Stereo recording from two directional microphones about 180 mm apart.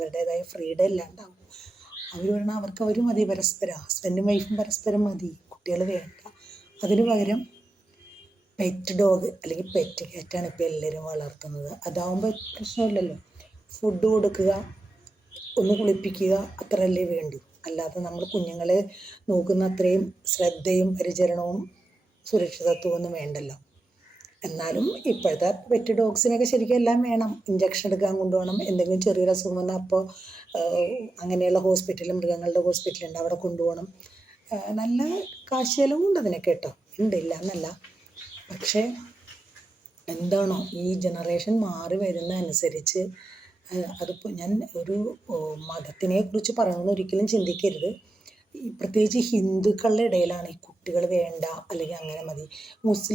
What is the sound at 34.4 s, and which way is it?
Speech, centre (ahead or behind).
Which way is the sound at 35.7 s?
Centre (ahead or behind).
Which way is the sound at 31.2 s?
Centre (ahead or behind).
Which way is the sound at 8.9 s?
Centre (ahead or behind).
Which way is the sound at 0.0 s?
Centre (ahead or behind).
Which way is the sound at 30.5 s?
25° left (ahead or behind).